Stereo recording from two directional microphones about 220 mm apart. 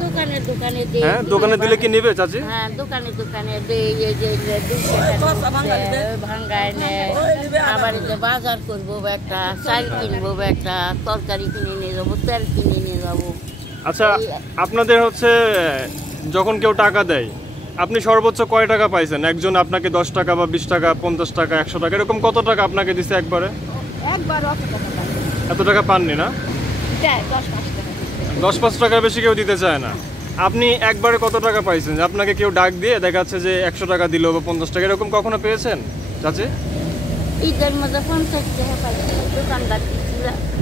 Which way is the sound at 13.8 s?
10° right (ahead or behind).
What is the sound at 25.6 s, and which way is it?
Speech, 5° right (ahead or behind).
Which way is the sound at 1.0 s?
10° right (ahead or behind).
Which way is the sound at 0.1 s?
35° right (ahead or behind).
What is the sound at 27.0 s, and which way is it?
Speech, 30° left (ahead or behind).